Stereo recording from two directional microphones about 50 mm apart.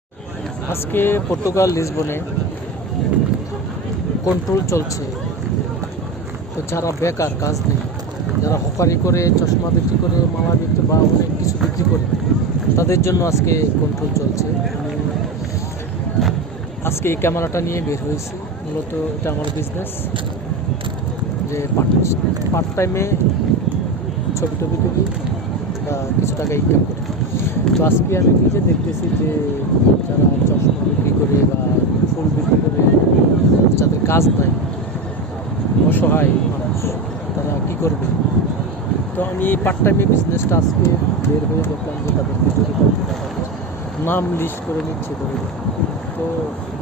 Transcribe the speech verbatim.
আজকে Portugal লিসবনে control চলছে। তো যারা বেকার, কাজ নেই, যারা হকারি করে, চশমা বিক্রি করে, মালা বিক্রি বা অনেক কিছু বিক্রি করে, তাদের জন্য আজকে কন্ট্রোল চলছে। আমি আজকে এই ক্যামেরাটা নিয়ে বের হয়েছি। মূলত এটা আমার বিজনেস, যে পার্ট টাইমে ছবি টবি তুলি, কিছু টাকা ইনকাম করি। তো আজকে আমি নিজে দেখতেছি যে যারা চশমা বিক্রি করে বা ফুল বিক্রি করে, যাদের কাজ নাই, অসহায় মানুষ, তারা কী করবে। তো আমি এই পার্ট টাইমে বিজনেসটা আজকে বের হয়ে দেখলাম যে তাদের নাম লিস্ট করে নিচ্ছে। তো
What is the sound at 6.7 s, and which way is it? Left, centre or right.
Speech, left.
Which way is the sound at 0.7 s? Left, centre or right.
Left.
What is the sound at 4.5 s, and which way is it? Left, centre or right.
Speech, left.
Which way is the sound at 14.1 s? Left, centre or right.
Left.